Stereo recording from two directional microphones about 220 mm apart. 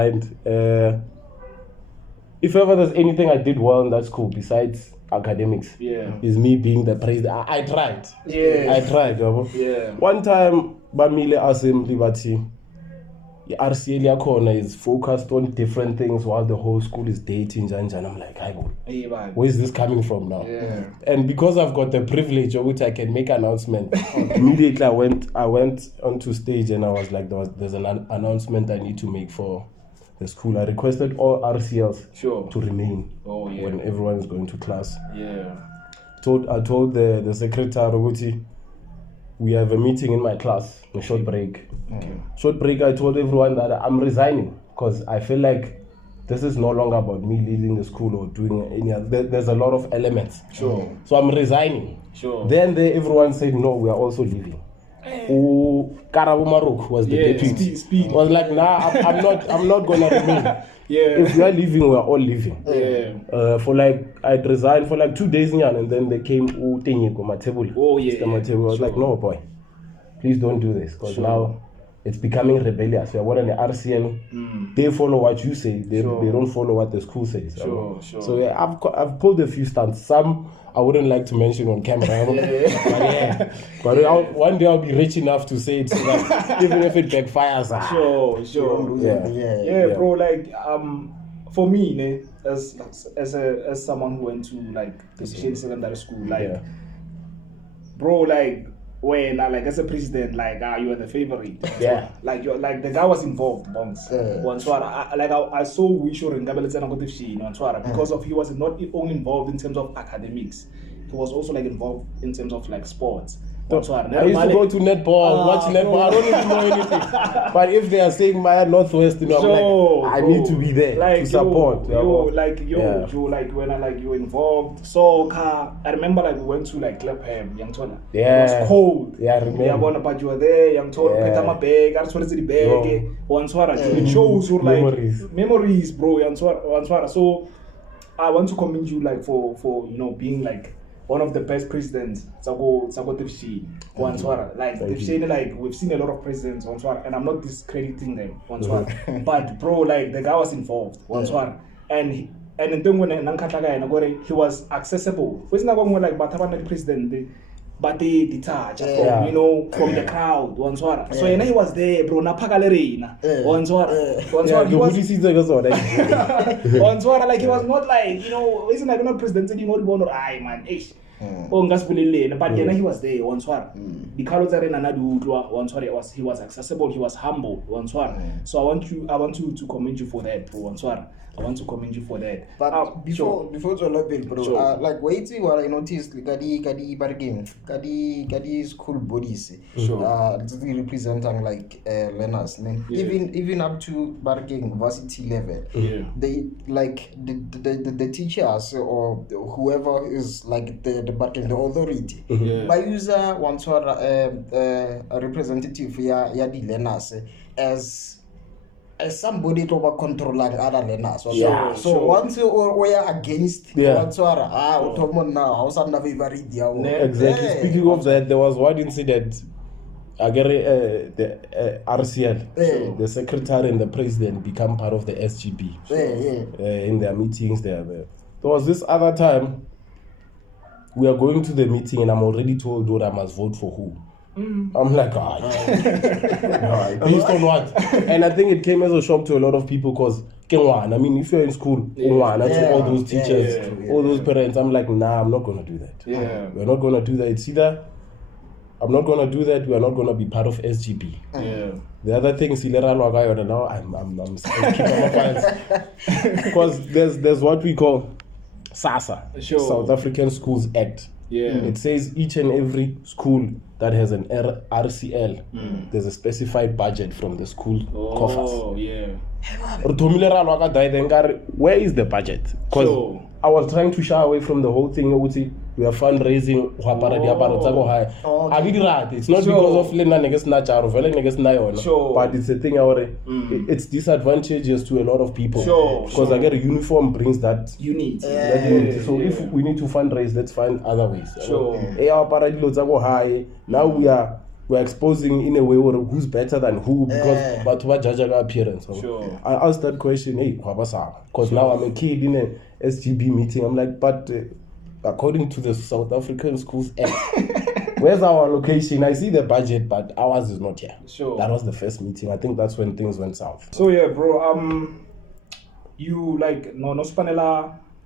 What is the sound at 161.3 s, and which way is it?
A man's voice, 35° right (ahead or behind).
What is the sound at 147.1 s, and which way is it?
A man's voice, 25° right (ahead or behind).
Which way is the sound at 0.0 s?
10° left (ahead or behind).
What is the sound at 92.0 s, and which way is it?
A man's voice, 25° right (ahead or behind).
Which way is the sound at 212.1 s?
45° left (ahead or behind).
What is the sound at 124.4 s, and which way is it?
Speech, 30° right (ahead or behind).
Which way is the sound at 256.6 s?
20° left (ahead or behind).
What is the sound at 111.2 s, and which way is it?
A man's voice, 30° right (ahead or behind).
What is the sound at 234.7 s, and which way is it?
Speech, 20° left (ahead or behind).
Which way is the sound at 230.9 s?
20° left (ahead or behind).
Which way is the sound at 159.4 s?
30° right (ahead or behind).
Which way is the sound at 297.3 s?
50° left (ahead or behind).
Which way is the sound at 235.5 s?
30° right (ahead or behind).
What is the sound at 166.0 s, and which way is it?
A man's voice, 30° right (ahead or behind).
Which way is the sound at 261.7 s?
20° left (ahead or behind).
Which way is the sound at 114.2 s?
10° left (ahead or behind).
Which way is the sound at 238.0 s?
15° left (ahead or behind).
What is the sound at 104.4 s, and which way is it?
A man's voice, 25° right (ahead or behind).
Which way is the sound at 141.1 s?
25° right (ahead or behind).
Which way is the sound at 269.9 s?
25° left (ahead or behind).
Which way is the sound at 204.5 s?
45° left (ahead or behind).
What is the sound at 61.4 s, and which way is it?
A man's voice, 15° left (ahead or behind).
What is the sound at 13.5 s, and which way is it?
A man's voice, 20° left (ahead or behind).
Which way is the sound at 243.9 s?
20° left (ahead or behind).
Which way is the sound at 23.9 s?
25° right (ahead or behind).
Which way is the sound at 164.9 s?
20° left (ahead or behind).